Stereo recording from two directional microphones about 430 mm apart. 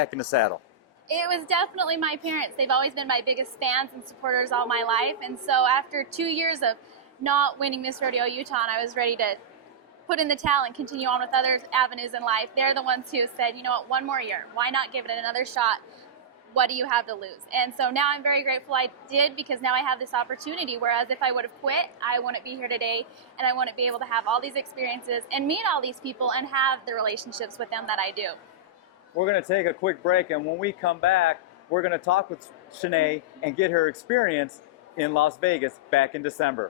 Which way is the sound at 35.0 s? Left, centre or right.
Left.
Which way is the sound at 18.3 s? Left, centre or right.
Right.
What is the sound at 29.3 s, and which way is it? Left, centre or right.
Speech, left.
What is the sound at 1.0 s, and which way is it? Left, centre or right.
A woman's voice, right.